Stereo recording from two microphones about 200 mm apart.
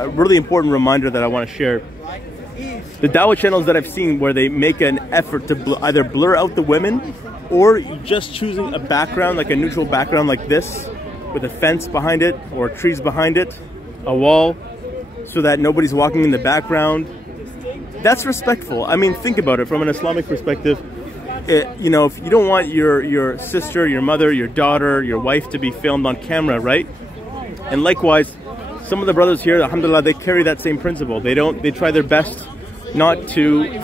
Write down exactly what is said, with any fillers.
A really important reminder that I want to share. The Dawah channels that I've seen where they make an effort to bl either blur out the women or just choosing a background, like a neutral background like this, with a fence behind it or trees behind it, a wall, so that nobody's walking in the background. That's respectful. I mean, think about it from an Islamic perspective. It, you know, if you don't want your, your sister, your mother, your daughter, your wife to be filmed on camera, right? And likewise, some of the brothers here, alhamdulillah, they carry that same principle. They don't, they try their best not to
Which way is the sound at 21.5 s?
15° left (ahead or behind).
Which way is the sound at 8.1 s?
25° left (ahead or behind).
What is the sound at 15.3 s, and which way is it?
A man's voice, 15° left (ahead or behind).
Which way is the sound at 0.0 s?
20° left (ahead or behind).